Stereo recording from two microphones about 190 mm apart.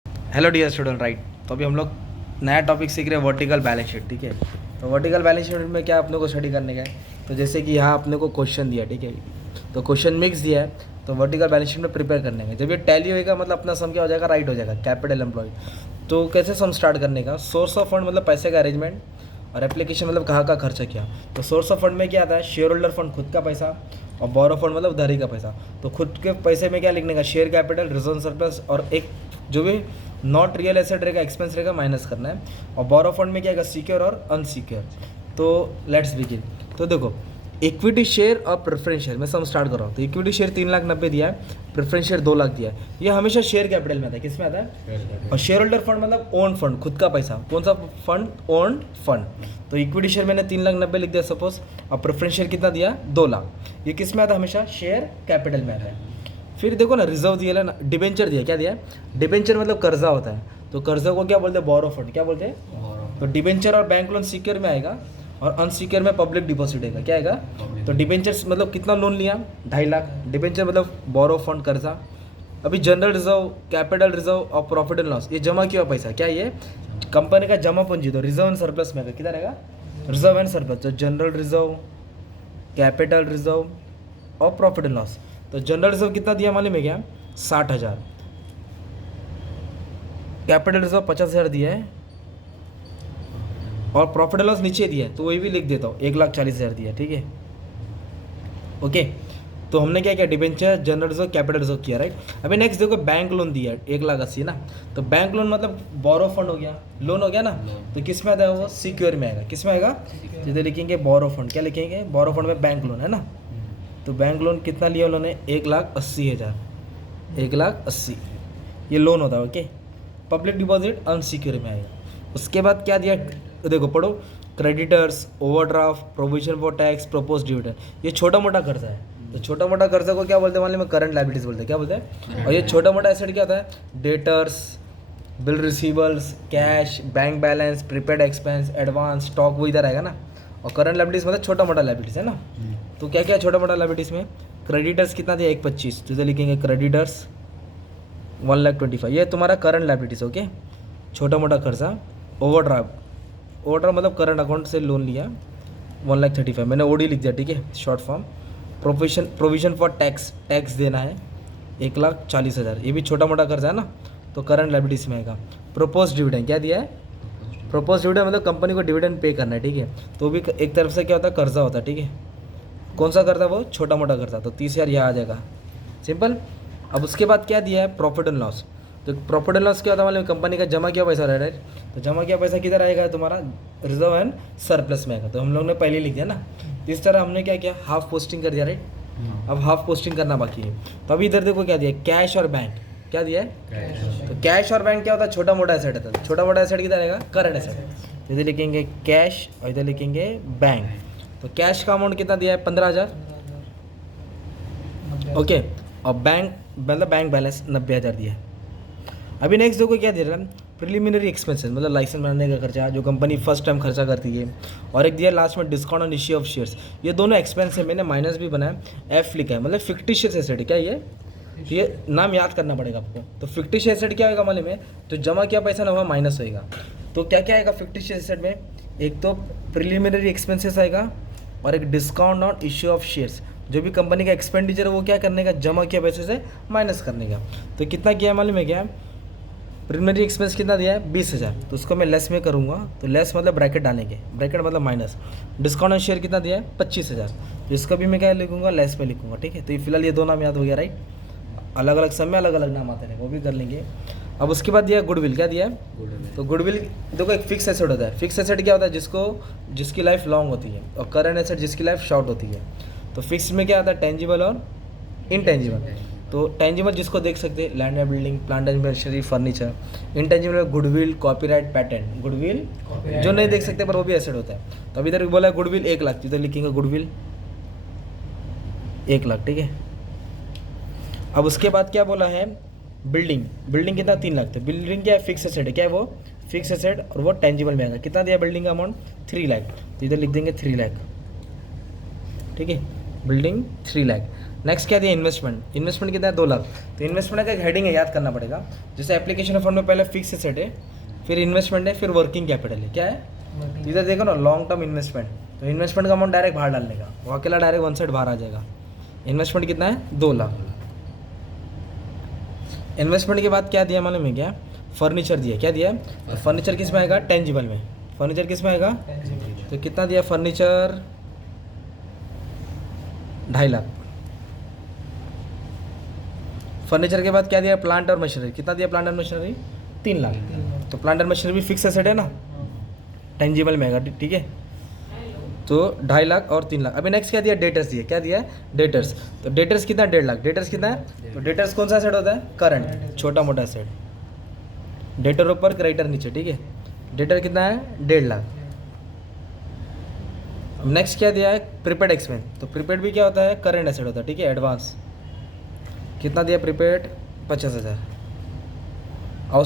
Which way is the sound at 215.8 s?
35° right (ahead or behind).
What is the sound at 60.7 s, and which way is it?
A man's voice, 30° right (ahead or behind).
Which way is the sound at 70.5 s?
25° right (ahead or behind).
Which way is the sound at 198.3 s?
45° right (ahead or behind).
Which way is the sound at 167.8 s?
20° right (ahead or behind).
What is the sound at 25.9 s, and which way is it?
A man's voice, 40° right (ahead or behind).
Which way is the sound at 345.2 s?
35° right (ahead or behind).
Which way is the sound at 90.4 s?
55° right (ahead or behind).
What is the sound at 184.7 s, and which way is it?
A man's voice, 30° right (ahead or behind).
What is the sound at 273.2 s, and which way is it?
A man's voice, 25° right (ahead or behind).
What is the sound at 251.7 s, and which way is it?
A man's voice, 40° right (ahead or behind).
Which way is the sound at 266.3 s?
35° right (ahead or behind).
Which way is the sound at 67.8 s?
40° right (ahead or behind).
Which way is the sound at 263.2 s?
35° right (ahead or behind).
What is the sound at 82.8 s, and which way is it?
A man's voice, 55° right (ahead or behind).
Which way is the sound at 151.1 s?
35° right (ahead or behind).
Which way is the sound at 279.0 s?
45° right (ahead or behind).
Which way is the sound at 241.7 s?
50° right (ahead or behind).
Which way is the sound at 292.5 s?
40° right (ahead or behind).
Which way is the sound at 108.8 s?
25° right (ahead or behind).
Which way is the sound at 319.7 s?
25° right (ahead or behind).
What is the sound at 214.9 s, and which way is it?
A man's voice, 35° right (ahead or behind).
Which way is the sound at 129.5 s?
20° right (ahead or behind).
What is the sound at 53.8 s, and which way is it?
Speech, 45° right (ahead or behind).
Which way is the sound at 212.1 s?
45° right (ahead or behind).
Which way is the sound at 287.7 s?
45° right (ahead or behind).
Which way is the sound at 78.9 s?
15° right (ahead or behind).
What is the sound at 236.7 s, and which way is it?
A man's voice, 20° right (ahead or behind).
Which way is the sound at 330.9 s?
20° right (ahead or behind).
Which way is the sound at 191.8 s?
35° right (ahead or behind).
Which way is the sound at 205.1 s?
30° right (ahead or behind).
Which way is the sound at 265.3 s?
20° right (ahead or behind).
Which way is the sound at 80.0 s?
45° right (ahead or behind).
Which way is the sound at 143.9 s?
35° right (ahead or behind).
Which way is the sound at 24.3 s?
40° right (ahead or behind).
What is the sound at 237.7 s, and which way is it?
A man's voice, 40° right (ahead or behind).